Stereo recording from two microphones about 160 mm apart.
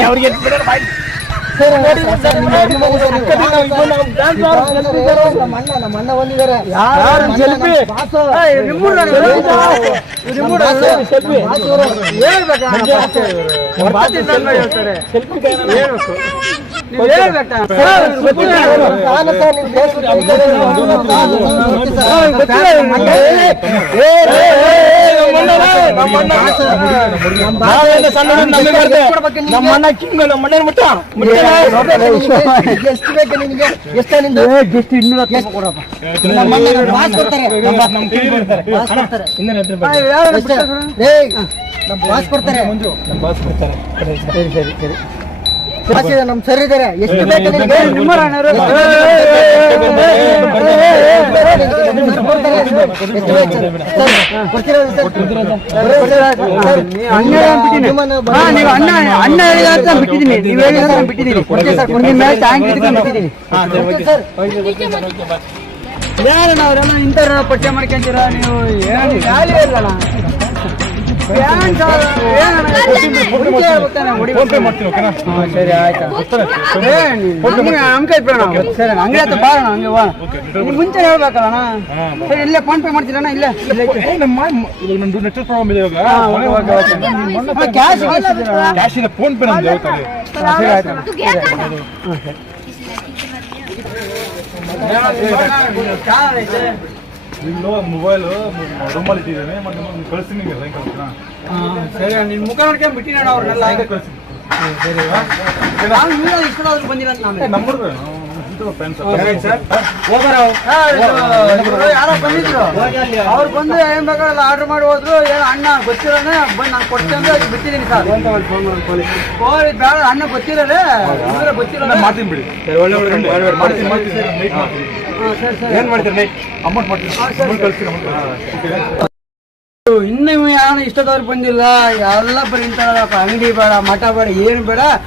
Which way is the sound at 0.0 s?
20° right (ahead or behind).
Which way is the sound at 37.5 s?
50° right (ahead or behind).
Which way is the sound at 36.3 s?
45° right (ahead or behind).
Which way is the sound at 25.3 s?
35° right (ahead or behind).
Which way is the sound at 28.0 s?
35° right (ahead or behind).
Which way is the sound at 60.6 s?
5° right (ahead or behind).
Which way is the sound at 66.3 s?
50° left (ahead or behind).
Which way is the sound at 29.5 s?
25° right (ahead or behind).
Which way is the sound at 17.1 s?
10° right (ahead or behind).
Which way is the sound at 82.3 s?
5° right (ahead or behind).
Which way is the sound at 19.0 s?
25° right (ahead or behind).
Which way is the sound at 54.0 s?
Centre (ahead or behind).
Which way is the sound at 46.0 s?
15° right (ahead or behind).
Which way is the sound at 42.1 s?
20° right (ahead or behind).